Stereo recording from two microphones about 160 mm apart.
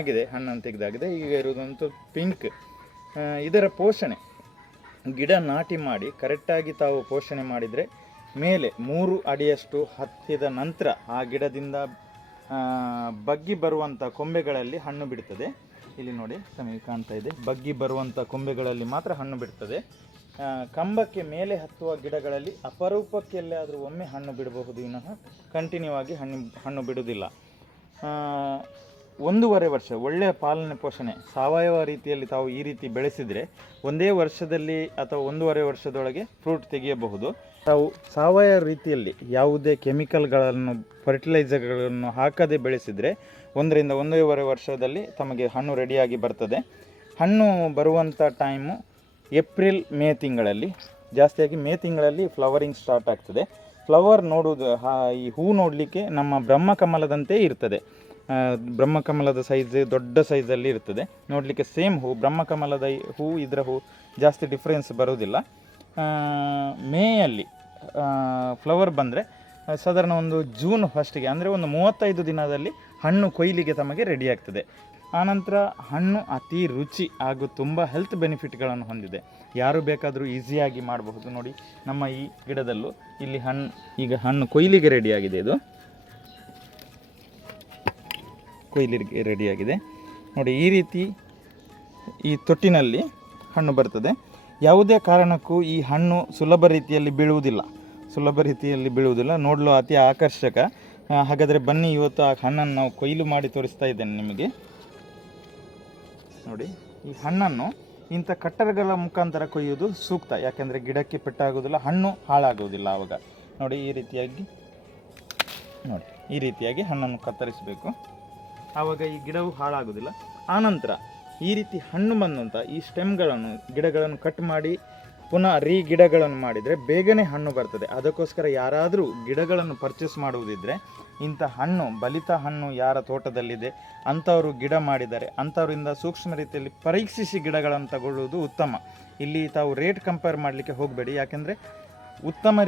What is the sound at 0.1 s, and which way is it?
Speech, 25° right (ahead or behind).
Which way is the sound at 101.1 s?
50° right (ahead or behind).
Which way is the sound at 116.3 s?
50° right (ahead or behind).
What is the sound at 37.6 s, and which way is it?
Speech, 20° left (ahead or behind).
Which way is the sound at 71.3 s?
20° right (ahead or behind).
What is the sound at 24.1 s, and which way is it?
Speech, 20° right (ahead or behind).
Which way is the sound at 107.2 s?
25° right (ahead or behind).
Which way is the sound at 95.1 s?
60° right (ahead or behind).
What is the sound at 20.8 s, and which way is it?
Speech, 20° right (ahead or behind).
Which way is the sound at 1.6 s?
25° right (ahead or behind).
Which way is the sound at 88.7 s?
55° right (ahead or behind).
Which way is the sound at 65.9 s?
30° right (ahead or behind).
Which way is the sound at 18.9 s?
20° right (ahead or behind).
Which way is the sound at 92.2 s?
70° right (ahead or behind).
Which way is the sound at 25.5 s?
5° right (ahead or behind).